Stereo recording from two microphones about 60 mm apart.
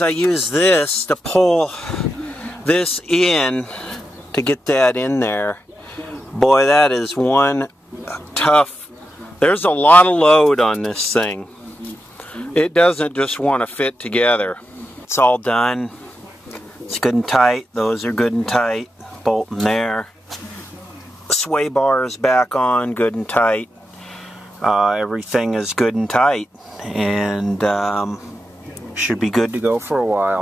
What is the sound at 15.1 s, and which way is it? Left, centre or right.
Speech, left.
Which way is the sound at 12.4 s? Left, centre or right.
Centre.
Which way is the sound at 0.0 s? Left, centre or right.
Left.